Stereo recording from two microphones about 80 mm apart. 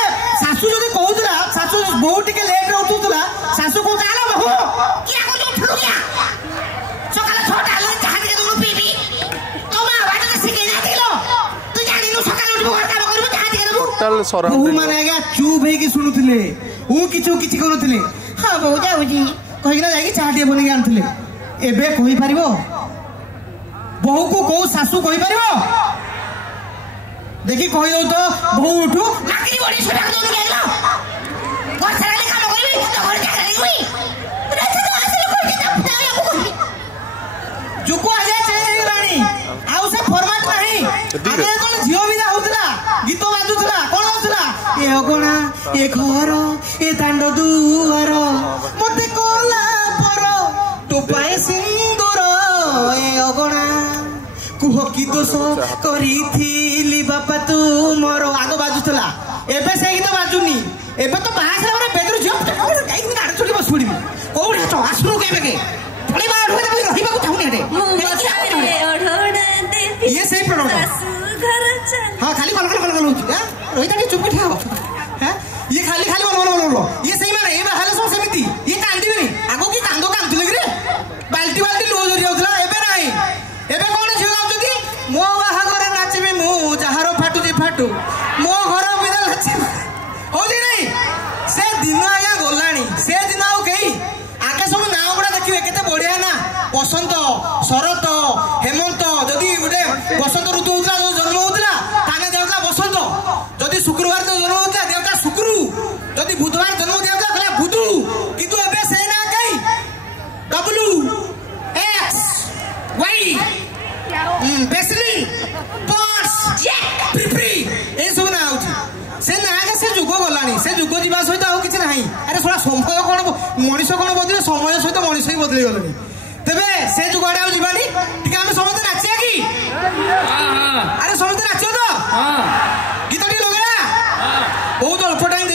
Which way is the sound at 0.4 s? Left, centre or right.
Left.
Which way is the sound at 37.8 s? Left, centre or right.
Left.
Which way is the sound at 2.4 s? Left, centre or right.
Centre.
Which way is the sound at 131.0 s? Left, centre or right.
Centre.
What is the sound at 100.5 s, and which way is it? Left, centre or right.
Music, left.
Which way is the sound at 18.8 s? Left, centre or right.
Left.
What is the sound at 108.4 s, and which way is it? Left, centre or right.
Music, left.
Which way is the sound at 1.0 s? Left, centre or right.
Left.